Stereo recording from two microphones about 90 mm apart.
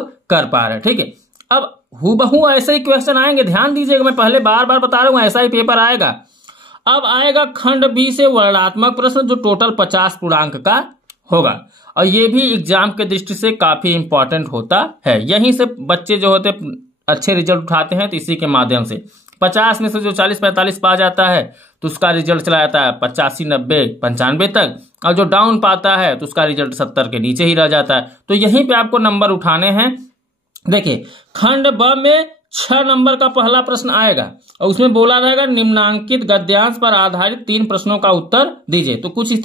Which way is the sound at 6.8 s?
60° right (ahead or behind).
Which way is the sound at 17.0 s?
35° right (ahead or behind).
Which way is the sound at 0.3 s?
30° right (ahead or behind).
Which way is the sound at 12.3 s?
20° right (ahead or behind).